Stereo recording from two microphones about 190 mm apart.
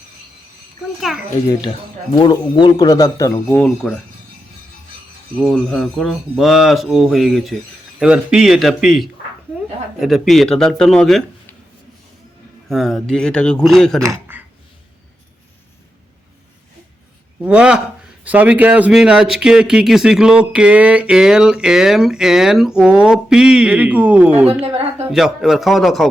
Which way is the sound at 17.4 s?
5° right (ahead or behind).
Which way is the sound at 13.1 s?
5° left (ahead or behind).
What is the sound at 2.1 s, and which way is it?
Speech, 25° left (ahead or behind).